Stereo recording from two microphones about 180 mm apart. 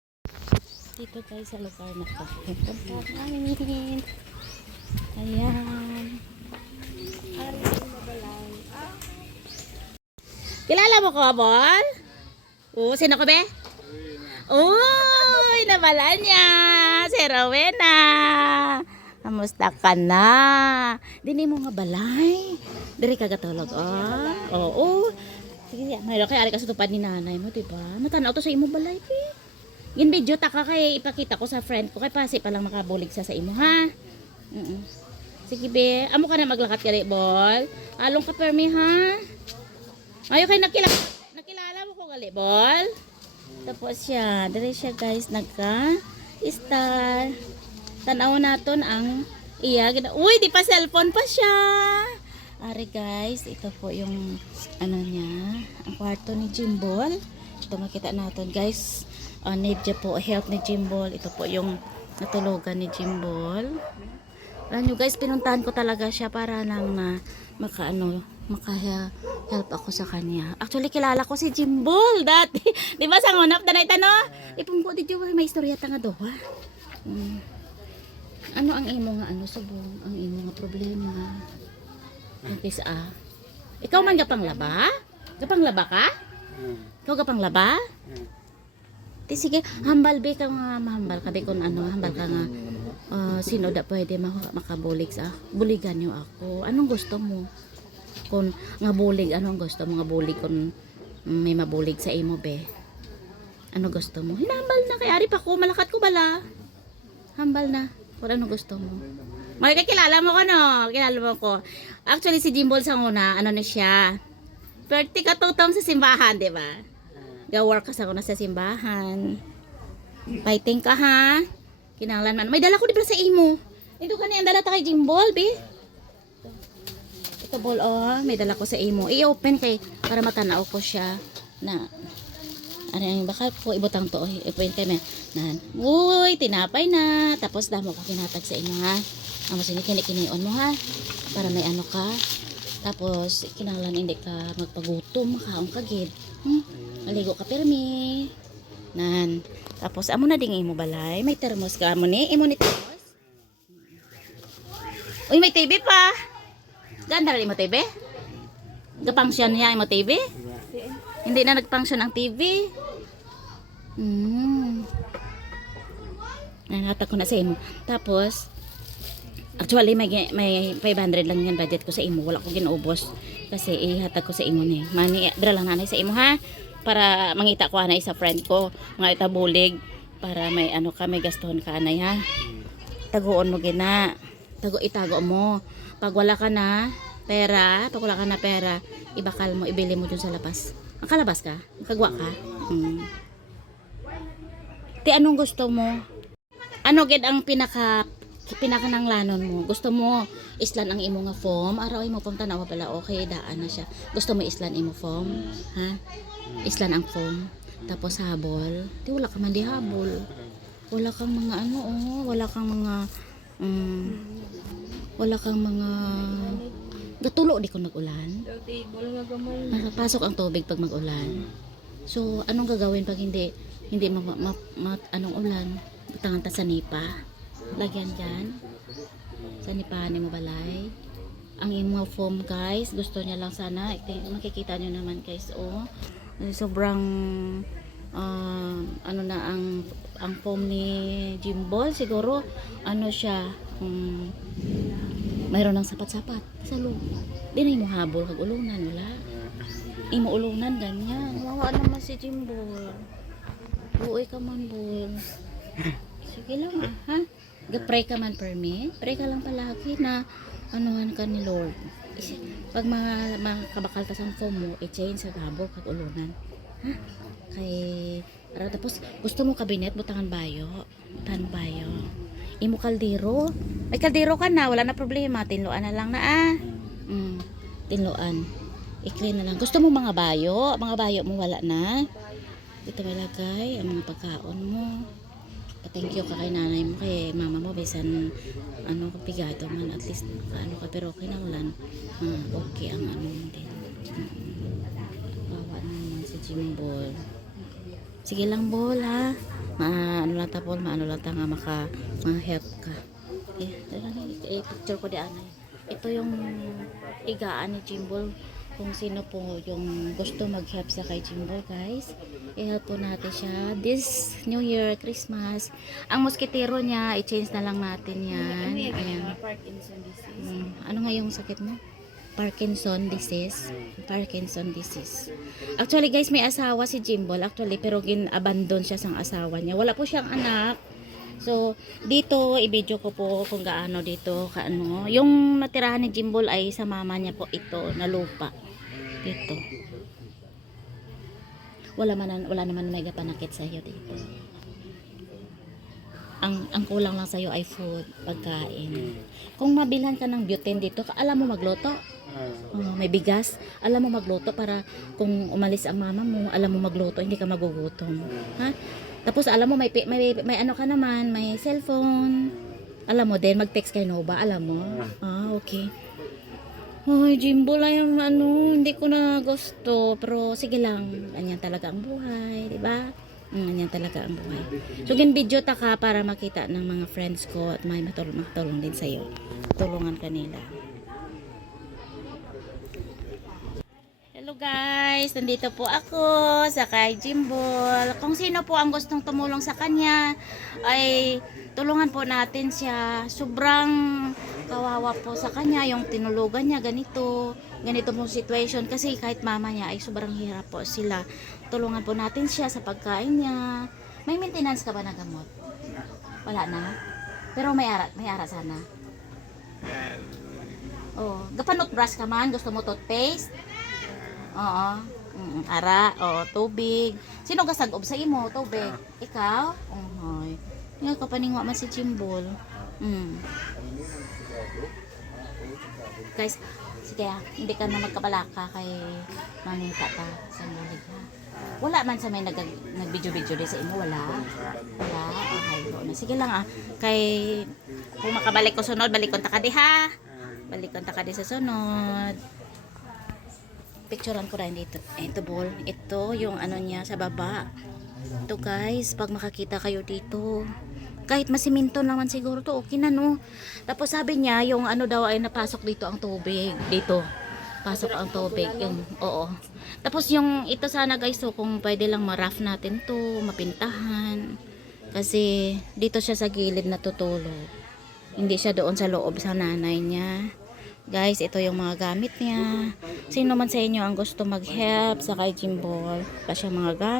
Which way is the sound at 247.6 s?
60° right (ahead or behind).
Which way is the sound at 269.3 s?
50° right (ahead or behind).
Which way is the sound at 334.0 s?
20° right (ahead or behind).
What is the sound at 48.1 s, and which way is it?
Speech, 40° right (ahead or behind).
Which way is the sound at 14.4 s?
60° right (ahead or behind).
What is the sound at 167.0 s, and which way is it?
A woman's voice, 50° right (ahead or behind).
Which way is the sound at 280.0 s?
25° right (ahead or behind).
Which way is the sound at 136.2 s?
90° right.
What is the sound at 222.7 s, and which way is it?
Speech, 90° right.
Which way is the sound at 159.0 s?
35° right (ahead or behind).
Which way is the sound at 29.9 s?
70° right (ahead or behind).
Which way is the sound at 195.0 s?
35° right (ahead or behind).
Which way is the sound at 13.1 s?
65° right (ahead or behind).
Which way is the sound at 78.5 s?
55° right (ahead or behind).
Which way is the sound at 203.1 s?
55° right (ahead or behind).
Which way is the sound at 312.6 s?
60° right (ahead or behind).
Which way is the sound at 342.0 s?
35° right (ahead or behind).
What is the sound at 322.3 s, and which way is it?
A woman's voice, 60° right (ahead or behind).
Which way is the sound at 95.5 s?
75° right (ahead or behind).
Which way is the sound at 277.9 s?
40° right (ahead or behind).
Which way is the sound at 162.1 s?
40° right (ahead or behind).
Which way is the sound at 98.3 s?
65° right (ahead or behind).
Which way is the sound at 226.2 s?
70° right (ahead or behind).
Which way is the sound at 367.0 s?
50° right (ahead or behind).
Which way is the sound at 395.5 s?
10° left (ahead or behind).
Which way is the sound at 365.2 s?
90° right.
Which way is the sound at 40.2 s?
65° right (ahead or behind).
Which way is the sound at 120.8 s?
50° right (ahead or behind).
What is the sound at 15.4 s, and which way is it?
Baby cry, 45° right (ahead or behind).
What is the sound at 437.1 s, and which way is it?
A woman's voice, 5° left (ahead or behind).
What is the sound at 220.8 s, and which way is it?
Speech, 60° right (ahead or behind).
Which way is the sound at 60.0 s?
20° right (ahead or behind).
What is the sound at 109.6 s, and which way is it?
A woman's voice, 55° right (ahead or behind).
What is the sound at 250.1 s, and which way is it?
A woman's voice, 45° right (ahead or behind).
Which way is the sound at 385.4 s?
10° left (ahead or behind).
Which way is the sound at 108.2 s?
60° right (ahead or behind).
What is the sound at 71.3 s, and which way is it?
A woman's voice, 15° right (ahead or behind).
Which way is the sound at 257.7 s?
60° right (ahead or behind).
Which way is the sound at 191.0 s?
55° right (ahead or behind).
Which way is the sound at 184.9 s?
60° right (ahead or behind).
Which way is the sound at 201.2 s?
30° right (ahead or behind).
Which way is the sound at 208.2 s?
60° right (ahead or behind).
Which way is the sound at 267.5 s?
70° right (ahead or behind).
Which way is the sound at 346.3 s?
35° right (ahead or behind).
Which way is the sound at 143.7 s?
45° right (ahead or behind).